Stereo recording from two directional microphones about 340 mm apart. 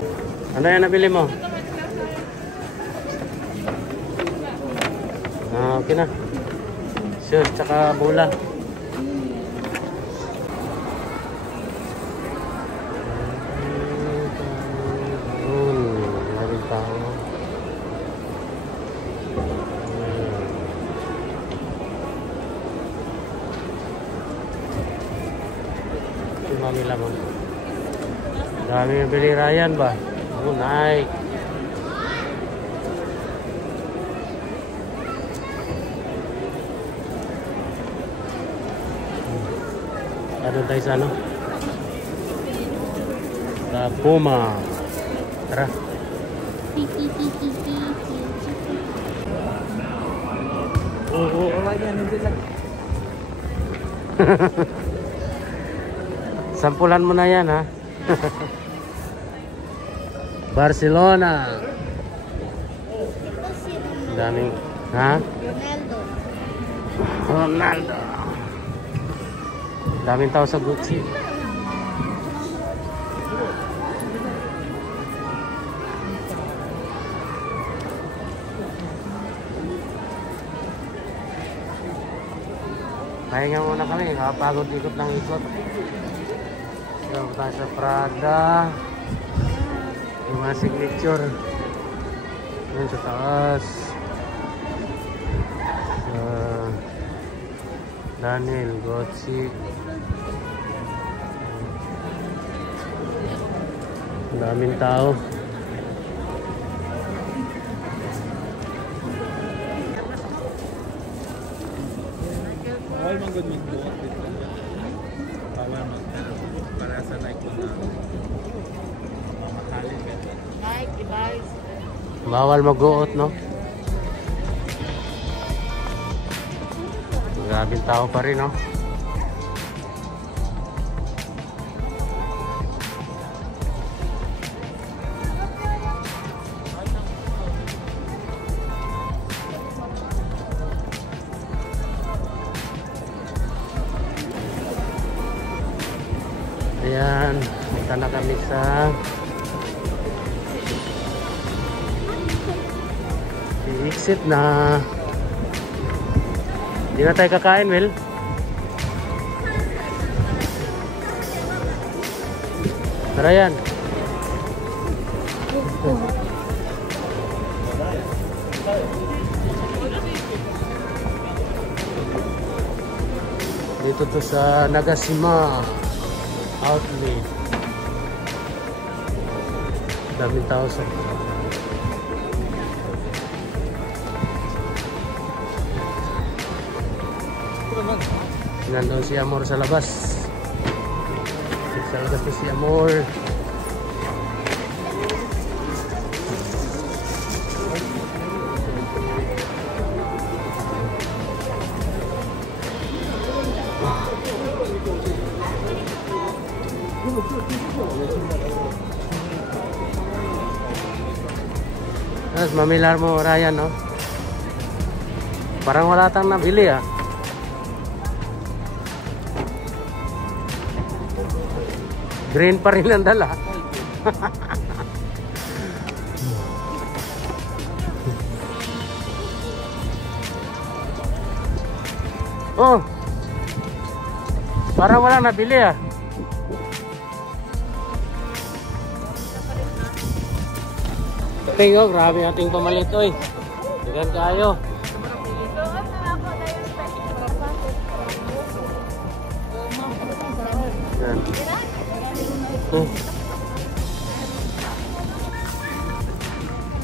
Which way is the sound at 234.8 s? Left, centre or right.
Centre.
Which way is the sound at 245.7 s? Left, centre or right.
Centre.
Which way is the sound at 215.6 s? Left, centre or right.
Centre.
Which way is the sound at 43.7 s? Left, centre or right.
Centre.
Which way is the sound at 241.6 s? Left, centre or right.
Left.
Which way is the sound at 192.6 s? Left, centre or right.
Centre.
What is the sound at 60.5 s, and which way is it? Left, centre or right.
Speech, centre.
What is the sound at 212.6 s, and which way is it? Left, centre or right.
Speech, centre.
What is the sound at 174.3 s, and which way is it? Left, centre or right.
Music, centre.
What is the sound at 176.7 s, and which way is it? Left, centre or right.
Speech, centre.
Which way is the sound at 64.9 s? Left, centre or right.
Centre.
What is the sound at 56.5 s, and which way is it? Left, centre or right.
A man's voice, centre.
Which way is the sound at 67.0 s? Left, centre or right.
Centre.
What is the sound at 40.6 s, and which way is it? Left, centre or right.
Speech, centre.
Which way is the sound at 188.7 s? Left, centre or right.
Centre.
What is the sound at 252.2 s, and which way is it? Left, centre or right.
Music, centre.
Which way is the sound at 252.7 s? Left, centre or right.
Centre.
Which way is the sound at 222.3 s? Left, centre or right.
Centre.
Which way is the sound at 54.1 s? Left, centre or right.
Centre.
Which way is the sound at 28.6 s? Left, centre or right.
Centre.